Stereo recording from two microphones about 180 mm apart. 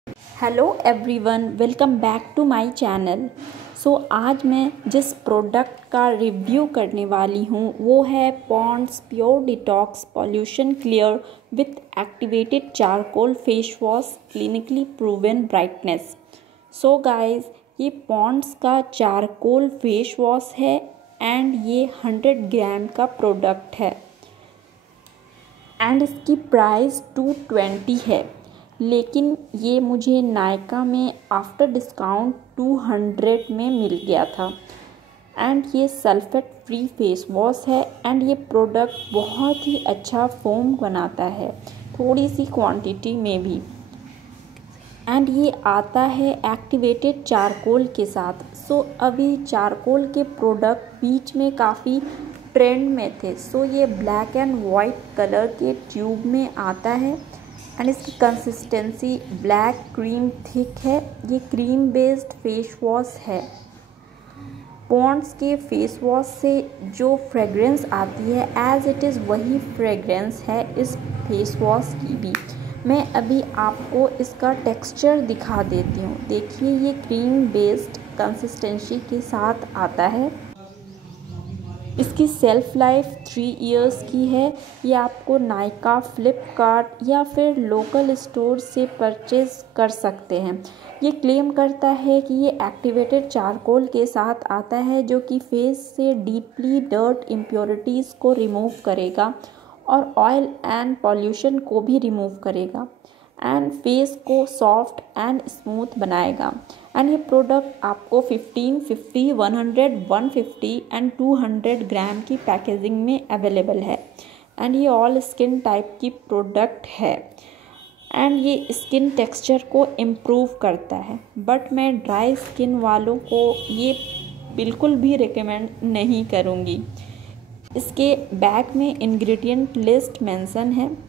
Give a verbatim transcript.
Hello everyone, welcome back to my channel. सो आज मैं जिस प्रोडक्ट का रिव्यू करने वाली हूँ वो है Pond's pure detox pollution clear with activated charcoal face wash clinically proven brightness. So guys, ये पॉन्ड्स का चारकोल फेस वॉश है एंड ये हंड्रेड ग्राम का प्रोडक्ट है एंड इसकी प्राइस टू ट्वेंटी है, लेकिन ये मुझे नायका में आफ्टर डिस्काउंट टू हंड्रेड में मिल गया था एंड ये सल्फेट फ्री फेस वॉश है एंड ये प्रोडक्ट बहुत ही अच्छा फोम बनाता है, थोड़ी सी क्वांटिटी में भी, एंड ये आता है एक्टिवेटेड चारकोल के साथ। सो अभी चारकोल के प्रोडक्ट बीच में काफ़ी ट्रेंड में थे। सो ये ब्लैक एंड वाइट कलर के ट्यूब में आता है एंड इसकी कंसिस्टेंसी ब्लैक क्रीम थिक है। ये क्रीम बेस्ड फेस वॉश है। पॉन्ड्स के फेस वॉश से जो फ्रेगरेंस आती है एज इट इज़ वही फ्रेगरेंस है इस फेस वॉश की भी। मैं अभी आपको इसका टेक्सचर दिखा देती हूँ। देखिए, ये क्रीम बेस्ड कंसिस्टेंसी के साथ आता है। इसकी सेल्फ लाइफ थ्री इयर्स की है। ये आपको नायका, फ्लिपकार्ट या फिर लोकल स्टोर से परचेज़ कर सकते हैं। ये क्लेम करता है कि ये एक्टिवेटेड चारकोल के साथ आता है जो कि फेस से डीपली डर्ट इम्प्योरिटीज़ को रिमूव करेगा और ऑयल एंड पॉल्यूशन को भी रिमूव करेगा एंड फेस को सॉफ्ट एंड स्मूथ बनाएगा। एंड ये प्रोडक्ट आपको fifteen, fifty, one hundred, one fifty and two hundred gram की पैकेजिंग में अवेलेबल है एंड ये ऑल स्किन टाइप की प्रोडक्ट है एंड ये स्किन टेक्सचर को इम्प्रूव करता है। बट मैं ड्राई स्किन वालों को ये बिल्कुल भी रिकमेंड नहीं करूँगी। इसके बैक में इंग्रेडिएंट लिस्ट मेंशन है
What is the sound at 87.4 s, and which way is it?
Speech, 20° right (ahead or behind).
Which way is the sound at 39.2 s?
Centre (ahead or behind).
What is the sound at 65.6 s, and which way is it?
A woman's voice, 15° right (ahead or behind).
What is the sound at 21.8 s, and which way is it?
A woman's voice, 30° right (ahead or behind).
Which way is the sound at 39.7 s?
20° right (ahead or behind).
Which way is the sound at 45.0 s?
25° right (ahead or behind).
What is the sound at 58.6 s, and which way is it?
A woman's voice, 20° right (ahead or behind).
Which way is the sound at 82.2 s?
25° right (ahead or behind).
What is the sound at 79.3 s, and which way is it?
A woman's voice, 5° right (ahead or behind).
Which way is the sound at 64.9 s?
10° right (ahead or behind).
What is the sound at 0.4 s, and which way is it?
A woman's voice, 15° right (ahead or behind).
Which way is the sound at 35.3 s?
25° right (ahead or behind).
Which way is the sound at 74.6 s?
20° right (ahead or behind).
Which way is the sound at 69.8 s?
20° right (ahead or behind).